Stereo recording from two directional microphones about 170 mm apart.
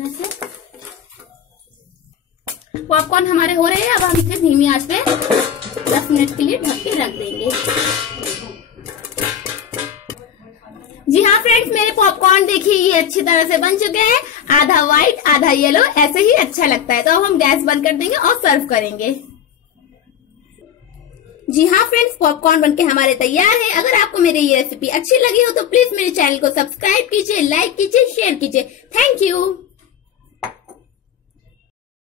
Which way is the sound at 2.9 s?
50° left (ahead or behind).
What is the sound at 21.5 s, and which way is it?
A woman's voice, 55° left (ahead or behind).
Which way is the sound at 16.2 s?
55° left (ahead or behind).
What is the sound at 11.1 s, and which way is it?
A woman's voice, 40° left (ahead or behind).